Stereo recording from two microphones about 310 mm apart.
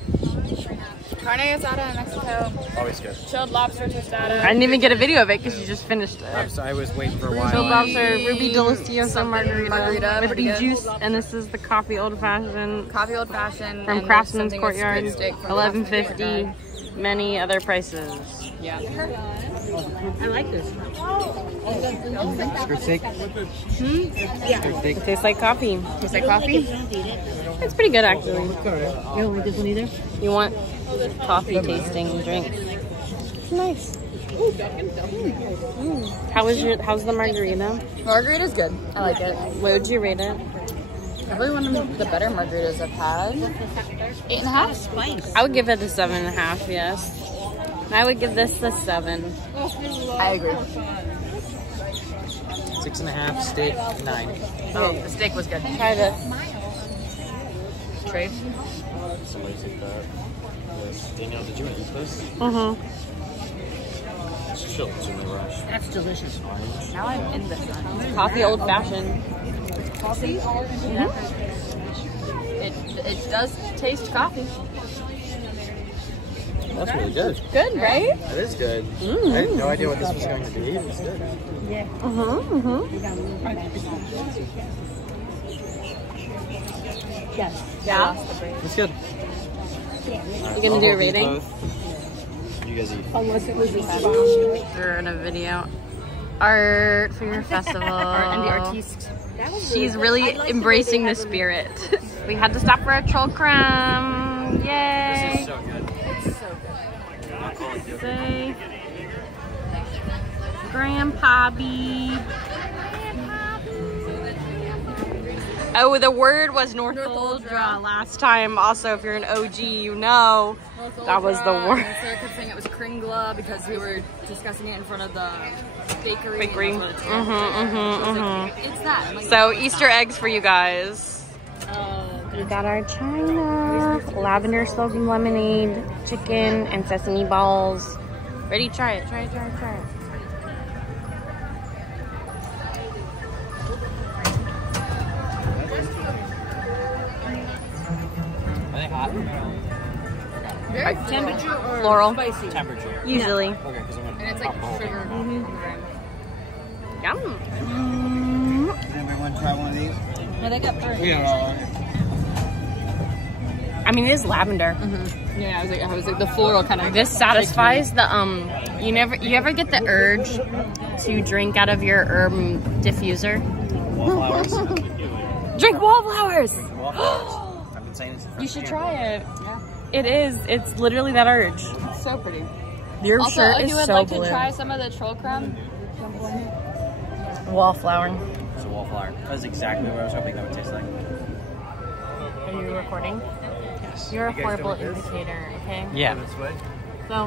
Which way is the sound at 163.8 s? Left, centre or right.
Centre.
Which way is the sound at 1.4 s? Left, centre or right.
Centre.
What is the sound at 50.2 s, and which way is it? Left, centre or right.
Speech, centre.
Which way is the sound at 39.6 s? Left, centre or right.
Centre.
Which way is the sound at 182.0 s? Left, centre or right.
Centre.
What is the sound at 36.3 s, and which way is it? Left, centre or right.
Speech, centre.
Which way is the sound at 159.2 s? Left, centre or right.
Centre.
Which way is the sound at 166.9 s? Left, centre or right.
Centre.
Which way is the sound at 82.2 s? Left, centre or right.
Centre.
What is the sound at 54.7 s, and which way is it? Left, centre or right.
A woman's voice, centre.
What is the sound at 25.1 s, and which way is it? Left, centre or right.
Speech, centre.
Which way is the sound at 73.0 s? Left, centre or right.
Centre.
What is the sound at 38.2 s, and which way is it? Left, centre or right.
Speech, centre.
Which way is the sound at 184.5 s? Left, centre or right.
Centre.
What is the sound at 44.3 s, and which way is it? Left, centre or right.
Speech, centre.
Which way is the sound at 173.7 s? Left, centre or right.
Left.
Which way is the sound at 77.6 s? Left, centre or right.
Centre.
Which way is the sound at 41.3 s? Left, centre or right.
Centre.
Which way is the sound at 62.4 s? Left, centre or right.
Centre.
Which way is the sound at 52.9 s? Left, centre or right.
Centre.